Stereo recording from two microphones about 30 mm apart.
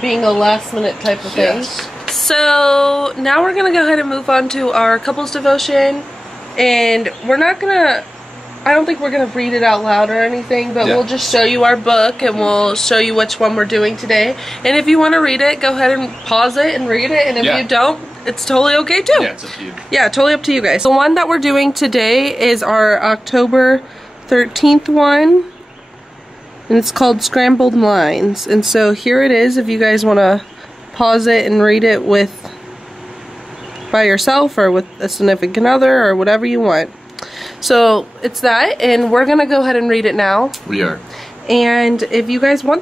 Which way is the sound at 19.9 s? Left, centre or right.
Centre.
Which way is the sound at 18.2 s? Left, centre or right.
Centre.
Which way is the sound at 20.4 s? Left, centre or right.
Centre.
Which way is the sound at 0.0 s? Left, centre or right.
Centre.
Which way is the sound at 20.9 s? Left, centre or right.
Centre.